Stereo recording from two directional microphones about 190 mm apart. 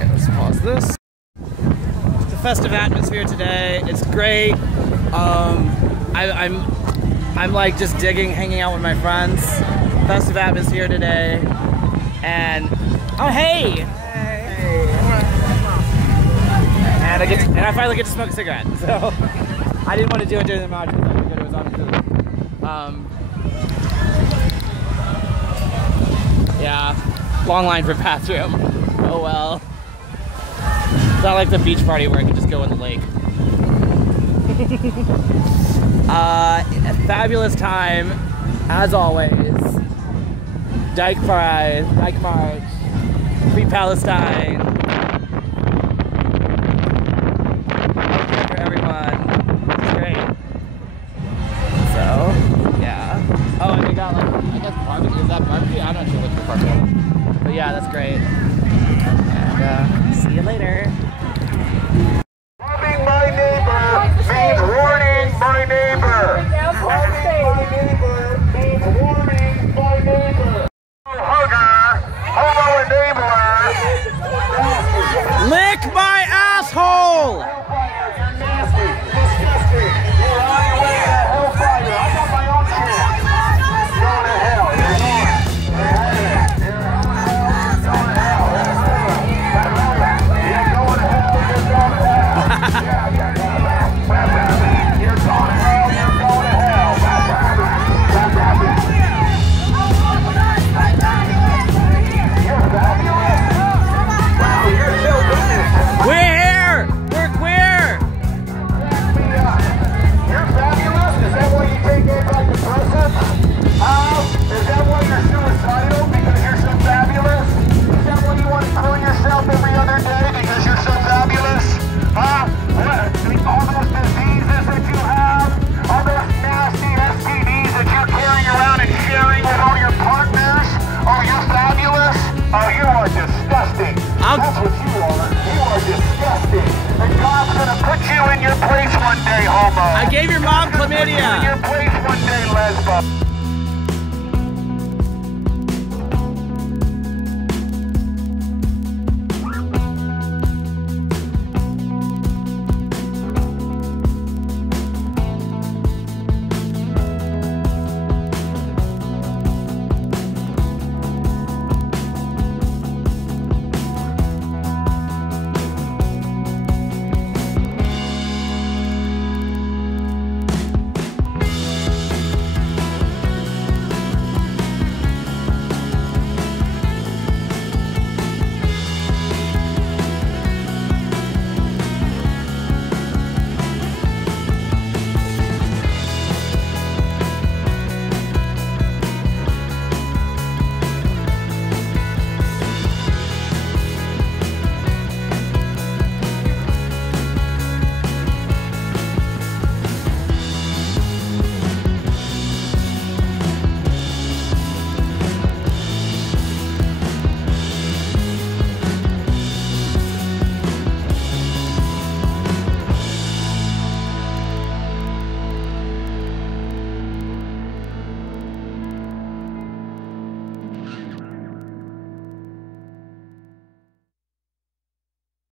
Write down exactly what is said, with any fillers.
Let's pause this. It's a festive atmosphere today. It's great. Um, I, I'm, I'm like just digging hanging out with my friends. Festive atmosphere today. And oh hey, hey. hey. And I get to, and I finally get to smoke a cigarette. So I didn't want to do it during the match because I figured it was on food. Um, yeah, long line for bathroom. Oh well. It's not like the beach party where I can just go in the lake. uh, a fabulous time, as always. Dyke Pride, Dyke March, Free Palestine. Okay for everyone. It's great. So, yeah. Oh, and they got like, I guess barbecue. Is that barbecue? I'm not sure what's the barbecue. But yeah, that's great. And uh, see you later. Loving my neighbor means warning my neighbor. Loving my neighbor means warning my neighbor. Lick my asshole! You're nasty, disgusting. You're on your way to hellfire. I got my own chance. Going to hell. You're going. You're going to hell. You're going to hell. You're going to hell. Yeah, yeah, yeah. You're going to hell. You're going to hell. We're here! We're queer! You're fabulous? Is that why you take antidepressants? Uh, is that why you're suicidal? Because you're so fabulous? Is that why you want to kill yourself every other day? Because you're so fabulous? Huh? What? All those diseases that you have? All those nasty S T Ds that you're carrying around and sharing with all your partners? Oh, you're fabulous? Oh, you are disgusting. I'm That's what you are. You are disgusting. And God's gonna put you in your place one day, homo. I gave your mom chlamydia. Put you in your place one day, lesbo.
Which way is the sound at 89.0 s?
Centre (ahead or behind).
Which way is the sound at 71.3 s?
5° left (ahead or behind).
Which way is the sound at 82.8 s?
10° right (ahead or behind).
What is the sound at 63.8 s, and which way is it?
Music, 15° left (ahead or behind).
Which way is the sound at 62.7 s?
50° left (ahead or behind).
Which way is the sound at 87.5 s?
5° left (ahead or behind).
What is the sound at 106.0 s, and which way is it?
Music, centre (ahead or behind).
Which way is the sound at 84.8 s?
Centre (ahead or behind).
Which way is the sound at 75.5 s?
Centre (ahead or behind).